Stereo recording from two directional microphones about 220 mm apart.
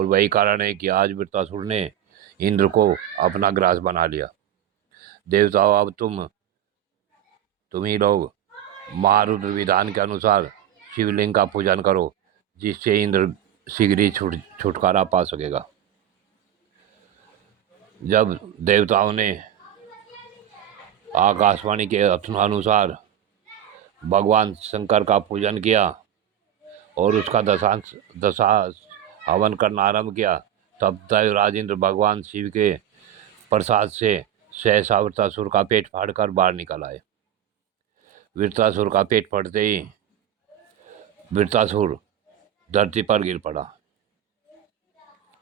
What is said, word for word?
और वही कारण है कि आज वृत्तासुर ने इंद्र को अपना ग्रास बना लिया। देवताओं, अब तुम तुम ही लोग महारुद्र विधान के अनुसार शिवलिंग का पूजन करो, जिससे इंद्र शीघ्र ही छुट छुटकारा पा सकेगा। जब देवताओं ने आकाशवाणी के अनुसार भगवान शंकर का पूजन किया और उसका दशांश दशा हवन करना आरंभ किया, तब देवराज इंद्र भगवान शिव के प्रसाद से सहसा वृत्तासुर का पेट फाड़कर बाहर निकल आए। वृत्तासुर का पेट फटते ही वृत्तासुर धरती पर गिर पड़ा।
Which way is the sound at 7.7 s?
40° right (ahead or behind).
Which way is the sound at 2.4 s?
40° right (ahead or behind).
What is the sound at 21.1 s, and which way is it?
Speech, 35° right (ahead or behind).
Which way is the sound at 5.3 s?
40° right (ahead or behind).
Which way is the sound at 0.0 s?
40° right (ahead or behind).